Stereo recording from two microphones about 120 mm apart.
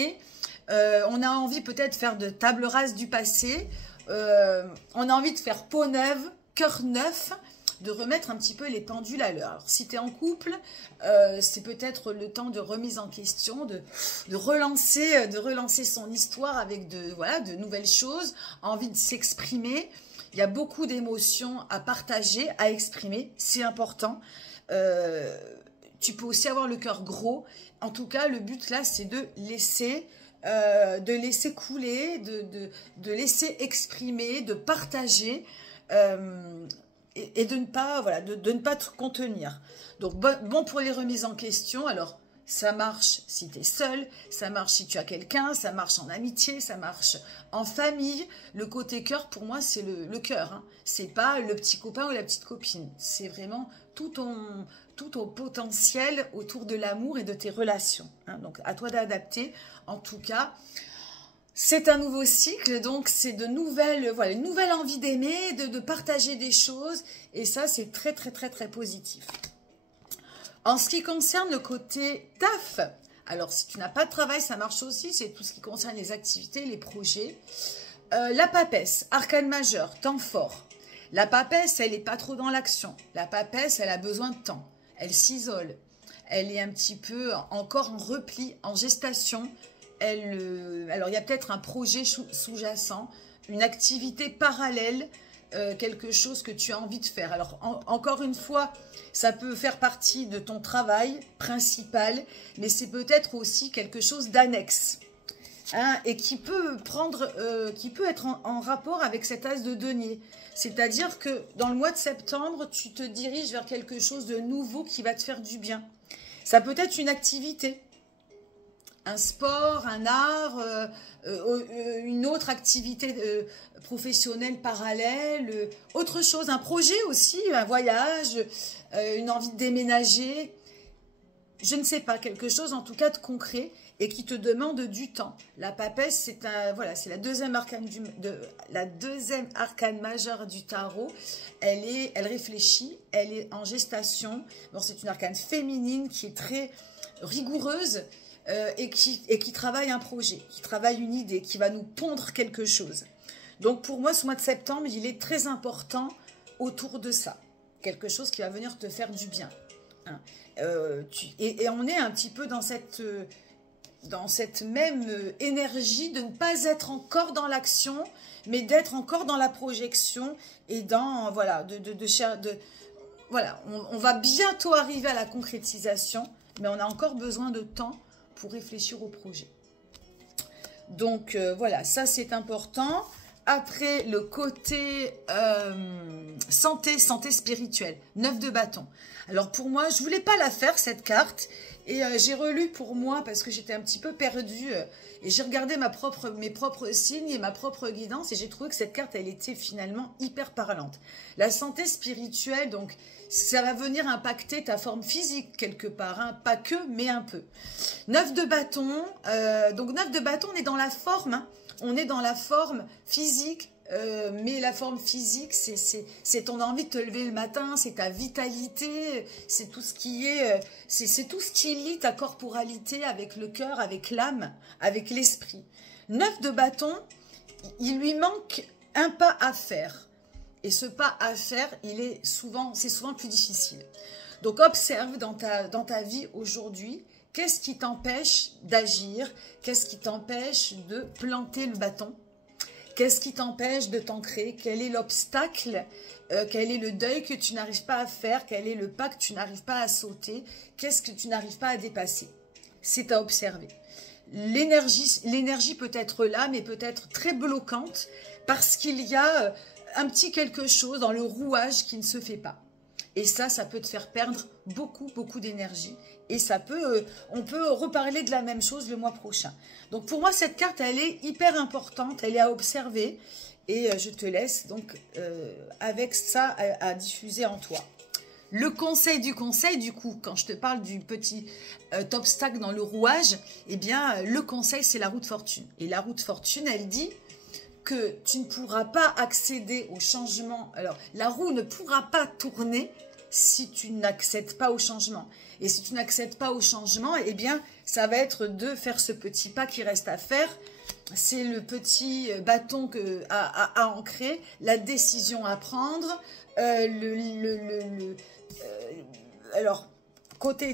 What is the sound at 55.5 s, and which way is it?
Speech, 20° left (ahead or behind).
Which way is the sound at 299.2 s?
20° left (ahead or behind).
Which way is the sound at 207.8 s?
20° left (ahead or behind).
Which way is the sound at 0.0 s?
25° left (ahead or behind).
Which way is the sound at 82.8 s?
25° left (ahead or behind).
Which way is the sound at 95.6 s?
55° right (ahead or behind).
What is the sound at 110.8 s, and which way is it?
Speech, 25° left (ahead or behind).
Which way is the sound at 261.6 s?
55° right (ahead or behind).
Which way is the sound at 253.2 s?
30° left (ahead or behind).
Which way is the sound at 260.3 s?
20° left (ahead or behind).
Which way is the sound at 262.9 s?
50° right (ahead or behind).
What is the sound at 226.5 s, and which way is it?
Speech, 55° right (ahead or behind).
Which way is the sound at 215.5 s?
55° right (ahead or behind).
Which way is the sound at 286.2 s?
25° left (ahead or behind).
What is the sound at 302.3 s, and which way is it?
Speech, 25° left (ahead or behind).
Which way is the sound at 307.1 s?
55° right (ahead or behind).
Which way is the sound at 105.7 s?
25° left (ahead or behind).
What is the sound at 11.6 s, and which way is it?
Speech, 25° left (ahead or behind).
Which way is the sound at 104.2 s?
25° left (ahead or behind).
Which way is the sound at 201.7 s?
55° right (ahead or behind).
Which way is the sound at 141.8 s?
55° right (ahead or behind).